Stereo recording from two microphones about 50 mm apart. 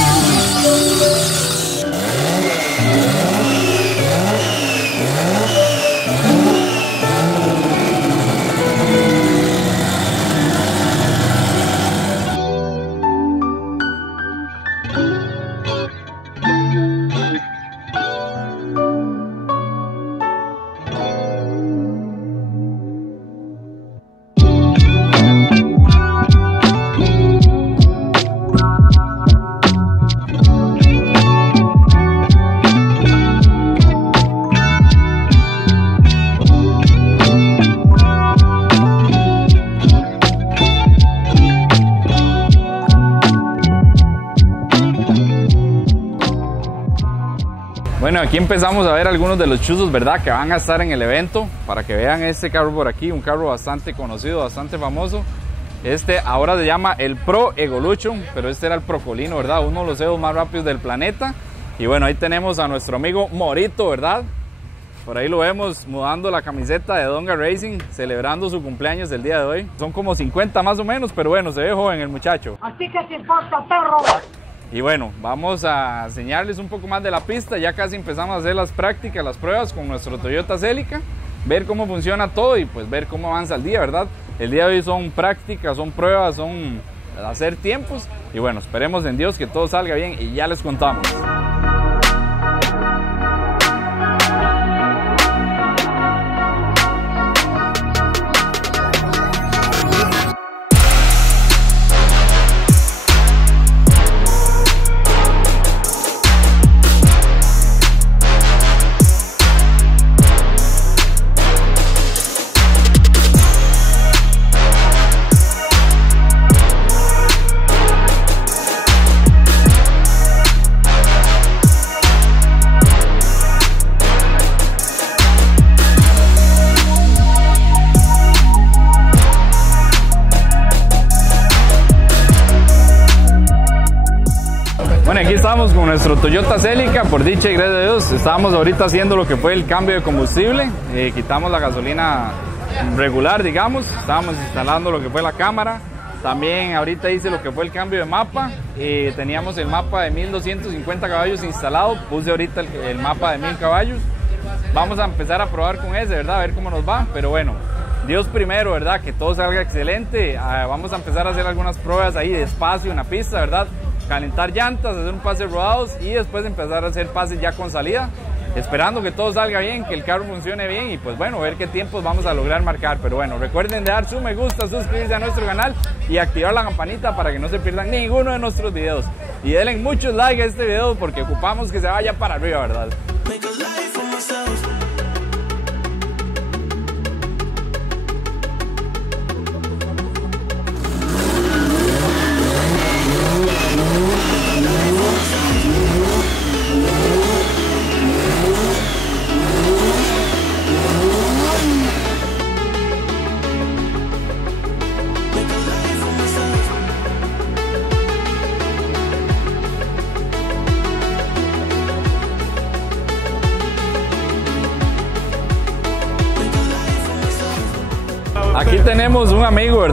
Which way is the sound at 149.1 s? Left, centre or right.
Left.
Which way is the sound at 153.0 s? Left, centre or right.
Left.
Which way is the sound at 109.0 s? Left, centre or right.
Centre.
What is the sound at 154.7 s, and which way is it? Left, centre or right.
Speech, left.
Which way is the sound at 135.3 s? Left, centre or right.
Left.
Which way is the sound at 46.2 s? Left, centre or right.
Centre.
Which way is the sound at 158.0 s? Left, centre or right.
Left.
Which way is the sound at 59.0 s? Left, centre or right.
Centre.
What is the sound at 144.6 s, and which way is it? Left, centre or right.
Speech, left.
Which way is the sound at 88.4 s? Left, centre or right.
Left.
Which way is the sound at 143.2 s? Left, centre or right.
Left.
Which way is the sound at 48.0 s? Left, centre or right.
Left.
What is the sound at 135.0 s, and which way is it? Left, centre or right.
Music, left.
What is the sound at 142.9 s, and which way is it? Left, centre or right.
Speech, left.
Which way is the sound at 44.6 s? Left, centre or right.
Centre.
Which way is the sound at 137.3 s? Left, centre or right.
Left.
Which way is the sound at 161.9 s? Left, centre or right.
Left.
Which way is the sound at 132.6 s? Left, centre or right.
Centre.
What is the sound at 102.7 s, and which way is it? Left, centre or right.
Music, centre.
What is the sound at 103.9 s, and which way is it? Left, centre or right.
Music, centre.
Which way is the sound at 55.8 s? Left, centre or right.
Left.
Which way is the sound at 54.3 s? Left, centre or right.
Centre.